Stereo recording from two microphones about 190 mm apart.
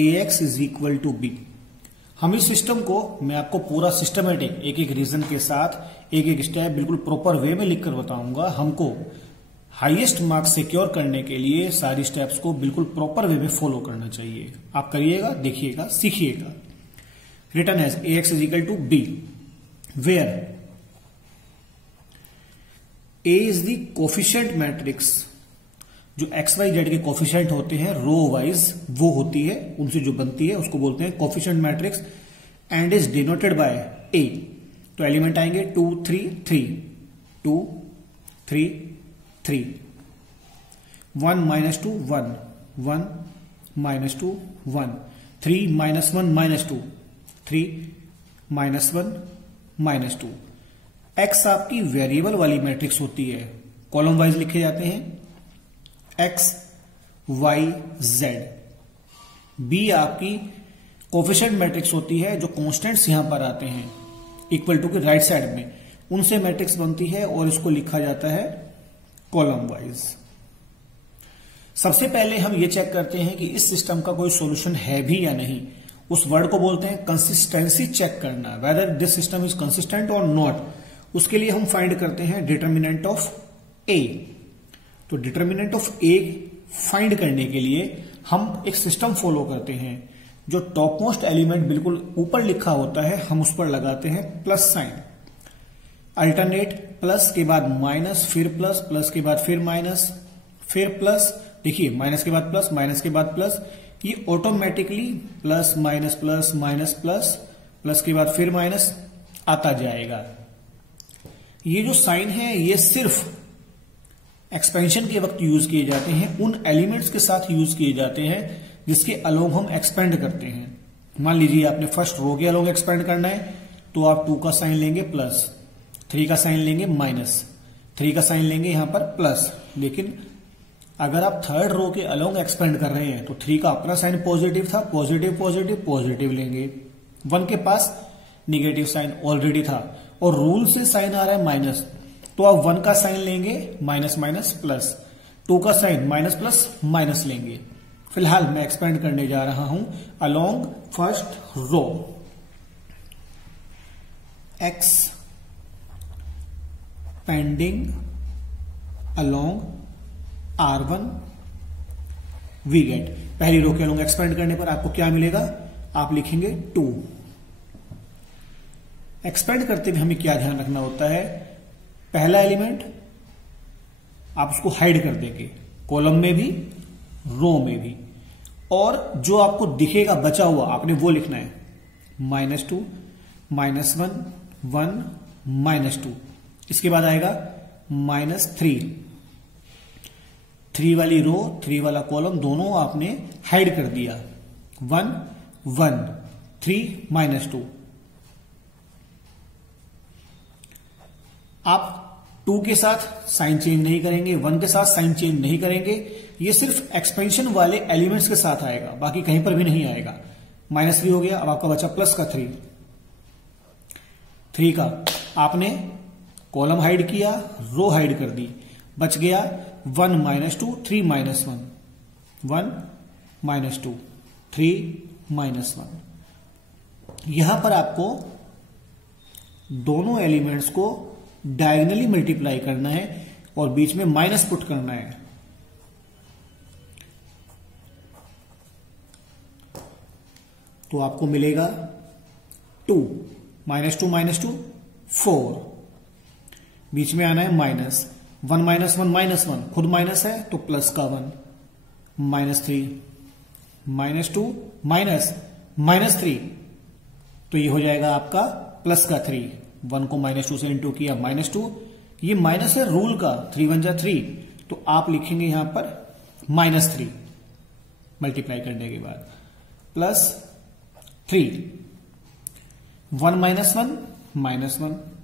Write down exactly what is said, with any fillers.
A x is equal to be. हम इस system को मैं आपको पूरा सिस्टमेटिक एक एक रीजन के साथ एक एक स्टेप बिल्कुल प्रॉपर वे में लिखकर बताऊंगा। हमको हाईएस्ट मार्क्स सिक्योर करने के लिए सारी स्टेप्स को बिल्कुल प्रॉपर वे में फॉलो करना चाहिए। आप करिएगा, देखिएगा, सीखिएगा। Return as a x is equal to be where A is the coefficient matrix. जो एक्स वाई जेड के कोफिशिएंट होते हैं रो वाइज वो होती है, उनसे जो बनती है उसको बोलते हैं coefficient matrix and is denoted by ए। तो एलिमेंट आएंगे to three three to three three one minus two one one minus two one three minus one minus two three minus one minus two. X आपकी variable वाली matrix होती है, column wise लिखे जाते हैं x Y Z. B आपकी coefficient matrix होती है, जो कॉन्स्टेंट्स यहां पर आते हैं इक्वल टू के राइट साइड में, उनसे मैट्रिक्स बनती है और इसको लिखा जाता है कॉलम वाइज। सबसे पहले हम ये चेक करते हैं कि इस सिस्टम का कोई सॉल्यूशन है भी या नहीं। उस वर्ड को बोलते हैं कंसिस्टेंसी चेक करना, whether this system is consistent और नॉट। उसके लिए हम फाइंड करते हैं डिटर्मिनेंट ऑफ ए। तो डिटर्मिनेंट ऑफ ए फाइंड करने के लिए हम एक सिस्टम फॉलो करते हैं। जो टॉप मोस्ट एलिमेंट बिल्कुल ऊपर लिखा होता है हम उस पर लगाते हैं प्लस साइन, अल्टरनेट प्लस के बाद माइनस, फिर प्लस, प्लस के बाद फिर माइनस, फिर प्लस। देखिए माइनस के बाद प्लस, माइनस के बाद प्लस, ये automatically plus minus plus minus plus plus के बाद फिर माइनस आता जाएगा। ये जो साइन है ये सिर्फ एक्सपेंशन के वक्त यूज किए जाते हैं, उन एलिमेंट्स के साथ यूज किए जाते हैं जिसके अलोंग हम एक्सपेंड करते हैं। मान लीजिए आपने फर्स्ट रो के अलोंग एक्सपेंड करना है तो आप टू का साइन लेंगे प्लस, थ्री का साइन लेंगे माइनस, थ्री का साइन लेंगे यहां पर प्लस। लेकिन अगर आप थर्ड रो के अलोंग एक्सपेंड कर रहे हैं तो थ्री का अपना साइन पॉजिटिव था, पॉजिटिव पॉजिटिव पॉजिटिव लेंगे। वन के पास निगेटिव साइन ऑलरेडी था और रूल से साइन आ रहा है माइनस, तो आप वन का साइन लेंगे माइनस माइनस प्लस, टू का साइन माइनस प्लस माइनस लेंगे। फिलहाल मैं एक्सपेंड करने जा रहा हूं along first row. X pending along are one we get. पहली रो के अलोंग एक्सपेंड करने पर आपको क्या मिलेगा, आप लिखेंगे टू। एक्सपेंड करते हुए हमें क्या ध्यान रखना होता है, पहला एलिमेंट आप उसको हाइड कर देंगे, कॉलम में भी रो में भी, और जो आपको दिखेगा बचा हुआ आपने वो लिखना है minus two minus one one minus two. इसके बाद आएगा माइनस थ्री, थ्री वाली रो थ्री वाला कॉलम दोनों आपने हाइड कर दिया। One one three minus two. आप टू के साथ साइन चेंज नहीं करेंगे, वन के साथ साइन चेंज नहीं करेंगे, ये सिर्फ एक्सपेंशन वाले एलिमेंट्स के साथ आएगा, बाकी कहीं पर भी नहीं आएगा। माइनस थ्री हो गया, अब आपका बचा प्लस का थ्री। थ्री का आपने कॉलम हाइड किया, रो हाइड कर दी, बच गया one minus two three minus one, one minus two three minus one. यहां पर आपको दोनों एलिमेंट्स को डायगोनली मल्टीप्लाई करना है और बीच में माइनस पुट करना है। तो आपको मिलेगा to minus two minus two four, बीच में आना है minus, one minus one minus one, खुद माइनस है तो प्लस का one, minus three minus two minus minus three, तो ये हो जाएगा आपका प्लस का थ्री। वन को माइनस टू से इंटू किया माइनस टू, ये माइनस है रूल का, थ्री वन जा थ्री, तो आप लिखेंगे यहां पर माइनस थ्री मल्टीप्लाई करने के बाद, plus three, one minus one minus one,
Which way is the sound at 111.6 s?
35° left (ahead or behind).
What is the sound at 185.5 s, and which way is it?
A man's voice, 40° left (ahead or behind).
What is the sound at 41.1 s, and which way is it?
Speech, 40° left (ahead or behind).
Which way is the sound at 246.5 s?
40° left (ahead or behind).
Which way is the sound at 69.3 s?
40° left (ahead or behind).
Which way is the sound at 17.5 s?
40° left (ahead or behind).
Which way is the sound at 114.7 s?
35° left (ahead or behind).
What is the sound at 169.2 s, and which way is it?
A man's voice, 40° left (ahead or behind).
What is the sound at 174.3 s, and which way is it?
A man's voice, 35° left (ahead or behind).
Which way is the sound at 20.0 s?
40° left (ahead or behind).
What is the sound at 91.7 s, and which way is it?
Speech, 25° left (ahead or behind).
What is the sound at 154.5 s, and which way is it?
Speech, 35° left (ahead or behind).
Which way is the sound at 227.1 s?
35° left (ahead or behind).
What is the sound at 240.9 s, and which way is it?
Speech, 40° left (ahead or behind).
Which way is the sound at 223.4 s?
35° left (ahead or behind).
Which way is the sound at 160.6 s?
35° left (ahead or behind).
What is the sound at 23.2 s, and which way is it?
Speech, 45° left (ahead or behind).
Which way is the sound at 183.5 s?
40° left (ahead or behind).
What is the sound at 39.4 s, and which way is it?
A man's voice, 40° left (ahead or behind).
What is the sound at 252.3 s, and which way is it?
Speech, 35° left (ahead or behind).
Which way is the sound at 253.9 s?
35° left (ahead or behind).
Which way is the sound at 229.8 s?
40° left (ahead or behind).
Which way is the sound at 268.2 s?
30° left (ahead or behind).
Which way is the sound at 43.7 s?
40° left (ahead or behind).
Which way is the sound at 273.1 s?
30° left (ahead or behind).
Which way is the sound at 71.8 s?
35° left (ahead or behind).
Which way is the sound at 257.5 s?
35° left (ahead or behind).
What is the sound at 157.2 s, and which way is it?
Speech, 35° left (ahead or behind).